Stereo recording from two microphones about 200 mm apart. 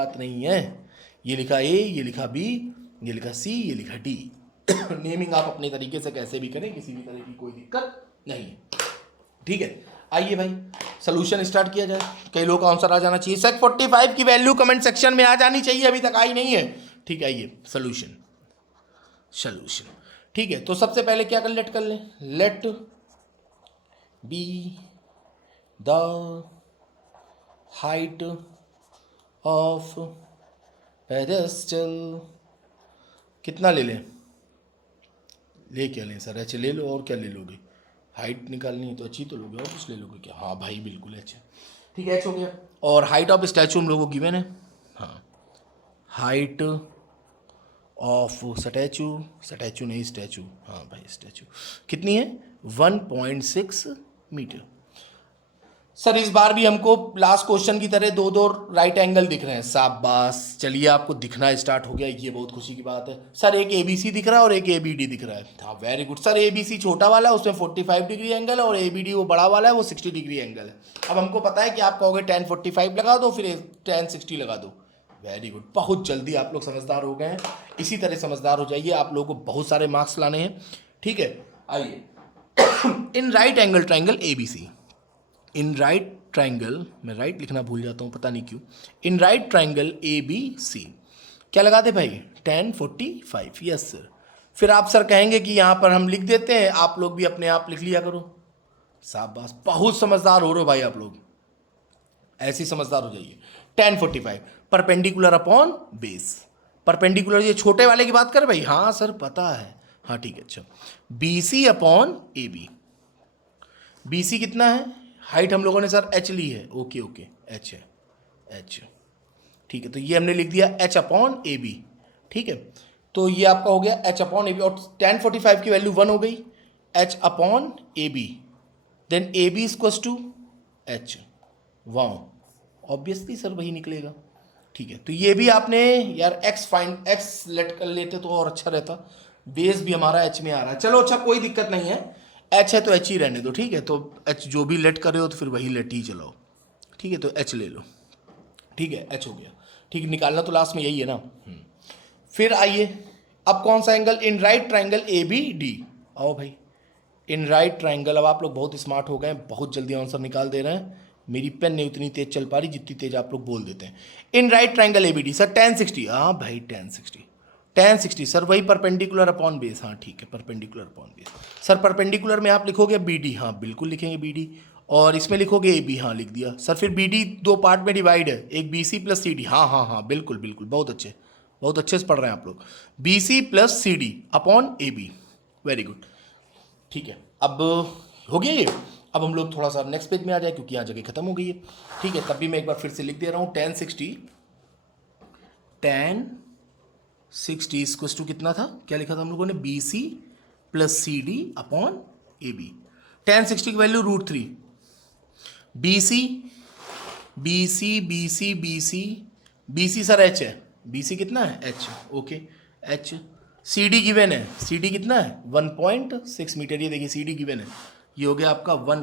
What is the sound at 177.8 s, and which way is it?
Speech, 40° right (ahead or behind).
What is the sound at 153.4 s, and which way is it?
A woman's voice, 30° right (ahead or behind).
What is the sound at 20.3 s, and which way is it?
Speech, 35° right (ahead or behind).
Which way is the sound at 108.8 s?
50° right (ahead or behind).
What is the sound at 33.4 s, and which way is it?
Speech, 35° right (ahead or behind).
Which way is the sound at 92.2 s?
40° right (ahead or behind).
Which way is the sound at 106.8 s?
45° right (ahead or behind).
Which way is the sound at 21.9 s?
25° right (ahead or behind).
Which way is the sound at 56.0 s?
35° right (ahead or behind).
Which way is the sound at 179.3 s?
40° right (ahead or behind).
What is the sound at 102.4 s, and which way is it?
Speech, 40° right (ahead or behind).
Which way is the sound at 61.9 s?
35° right (ahead or behind).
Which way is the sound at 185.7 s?
40° right (ahead or behind).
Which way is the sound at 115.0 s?
50° right (ahead or behind).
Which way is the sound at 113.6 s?
45° right (ahead or behind).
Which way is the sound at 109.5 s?
40° right (ahead or behind).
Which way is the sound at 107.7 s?
65° right (ahead or behind).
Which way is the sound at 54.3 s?
45° right (ahead or behind).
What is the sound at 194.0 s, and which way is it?
Speech, 70° right (ahead or behind).